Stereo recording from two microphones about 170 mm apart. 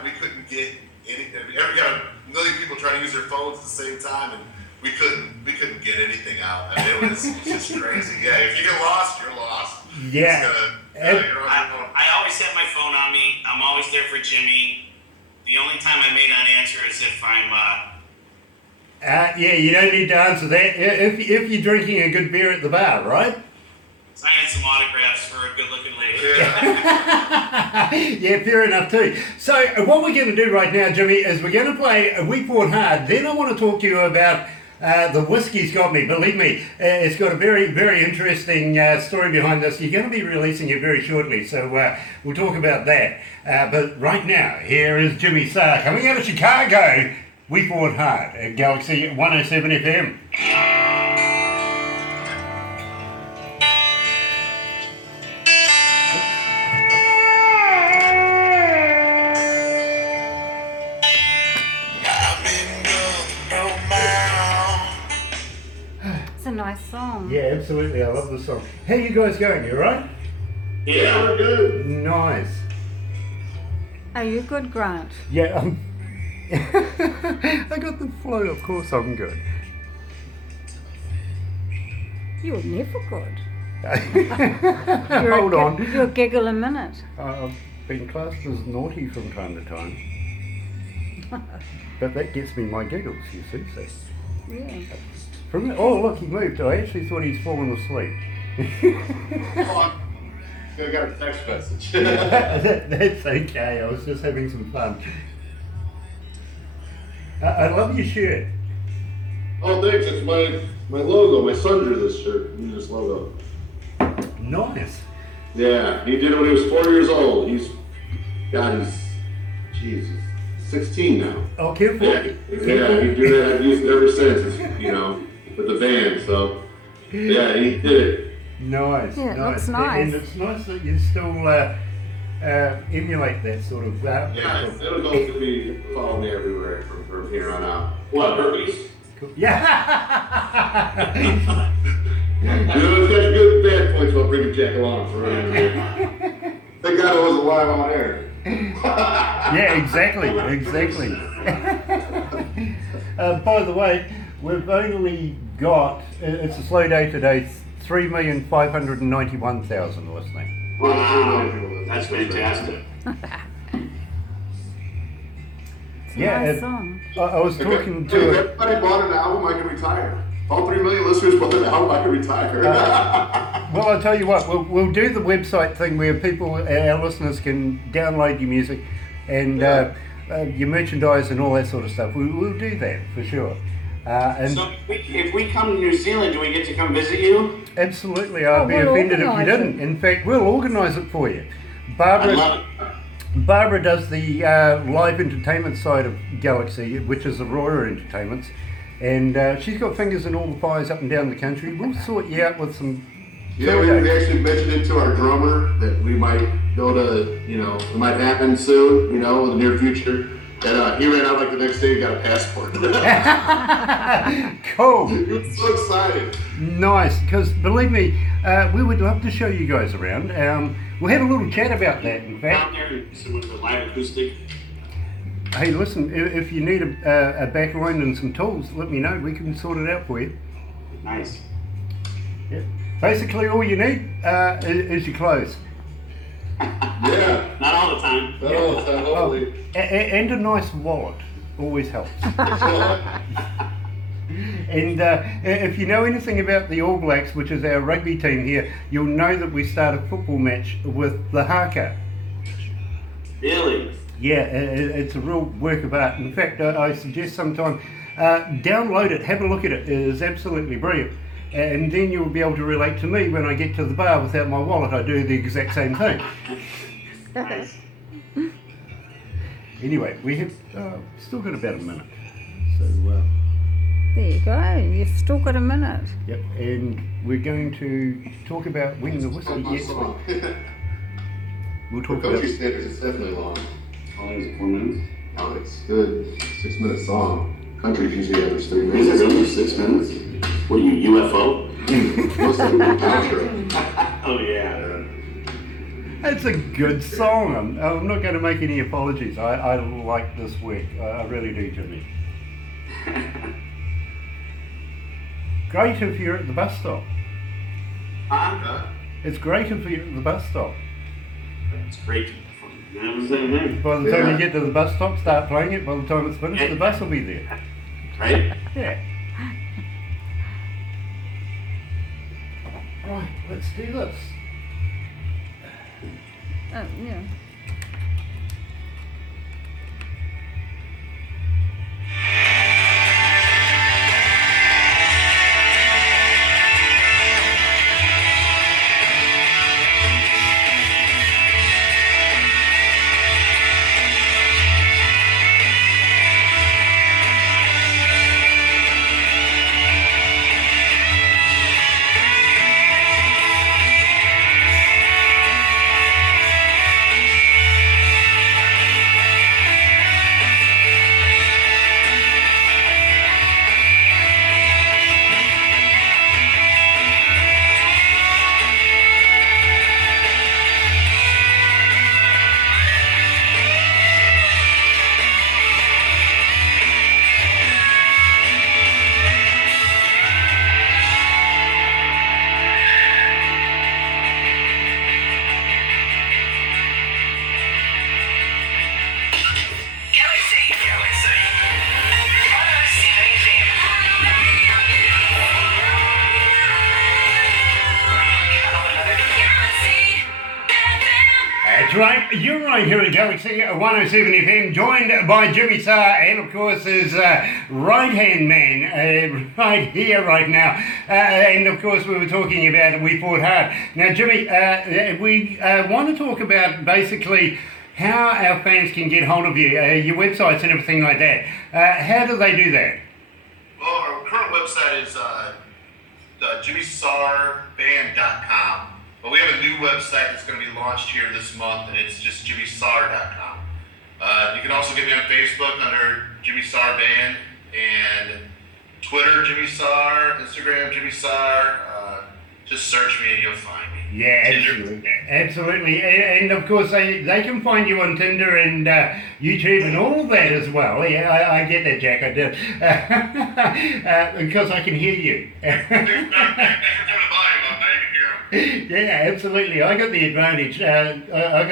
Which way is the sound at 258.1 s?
Centre (ahead or behind).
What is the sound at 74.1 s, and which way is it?
Speech, 10° left (ahead or behind).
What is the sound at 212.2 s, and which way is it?
Speech, 35° left (ahead or behind).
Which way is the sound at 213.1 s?
Centre (ahead or behind).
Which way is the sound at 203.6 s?
30° left (ahead or behind).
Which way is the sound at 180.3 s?
Centre (ahead or behind).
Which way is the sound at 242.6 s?
20° right (ahead or behind).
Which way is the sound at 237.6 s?
55° left (ahead or behind).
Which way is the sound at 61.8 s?
35° right (ahead or behind).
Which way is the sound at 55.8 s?
30° right (ahead or behind).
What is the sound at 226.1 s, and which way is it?
A man's voice, 5° left (ahead or behind).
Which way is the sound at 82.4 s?
10° left (ahead or behind).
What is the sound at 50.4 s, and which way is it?
Music, 35° left (ahead or behind).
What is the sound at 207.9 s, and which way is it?
Music, 55° left (ahead or behind).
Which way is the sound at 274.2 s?
15° right (ahead or behind).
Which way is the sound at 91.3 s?
10° left (ahead or behind).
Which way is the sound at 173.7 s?
Centre (ahead or behind).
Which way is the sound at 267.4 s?
20° right (ahead or behind).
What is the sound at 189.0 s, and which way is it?
Speech, 5° left (ahead or behind).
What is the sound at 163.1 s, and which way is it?
Speech, 5° left (ahead or behind).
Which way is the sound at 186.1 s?
60° left (ahead or behind).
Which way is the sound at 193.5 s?
Centre (ahead or behind).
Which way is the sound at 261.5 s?
Centre (ahead or behind).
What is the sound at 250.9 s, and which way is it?
Speech, centre (ahead or behind).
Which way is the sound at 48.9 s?
5° right (ahead or behind).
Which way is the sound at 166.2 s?
10° left (ahead or behind).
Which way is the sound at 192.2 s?
60° left (ahead or behind).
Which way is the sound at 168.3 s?
30° left (ahead or behind).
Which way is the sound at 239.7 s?
5° left (ahead or behind).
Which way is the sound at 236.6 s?
55° left (ahead or behind).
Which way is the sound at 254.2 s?
5° right (ahead or behind).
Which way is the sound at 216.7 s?
5° left (ahead or behind).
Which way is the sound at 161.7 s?
55° left (ahead or behind).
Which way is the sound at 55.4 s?
50° right (ahead or behind).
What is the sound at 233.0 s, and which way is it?
Speech, centre (ahead or behind).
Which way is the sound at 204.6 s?
60° left (ahead or behind).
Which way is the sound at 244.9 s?
Centre (ahead or behind).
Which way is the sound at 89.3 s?
10° left (ahead or behind).